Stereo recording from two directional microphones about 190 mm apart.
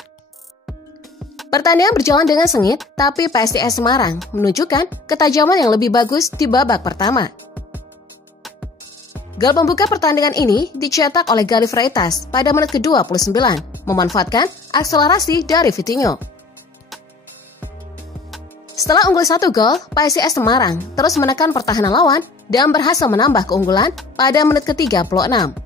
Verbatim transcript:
Pertandingan berjalan dengan sengit, tapi P S D S Semarang menunjukkan ketajaman yang lebih bagus di babak pertama. Gol pembuka pertandingan ini dicetak oleh Galih Freitas pada menit ke dua puluh sembilan, memanfaatkan akselerasi dari Vitinho. Setelah unggul satu gol, P S D S Semarang terus menekan pertahanan lawan dan berhasil menambah keunggulan pada menit ke tiga puluh enam.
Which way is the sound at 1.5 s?
20° left (ahead or behind).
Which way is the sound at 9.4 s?
20° left (ahead or behind).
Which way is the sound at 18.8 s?
20° left (ahead or behind).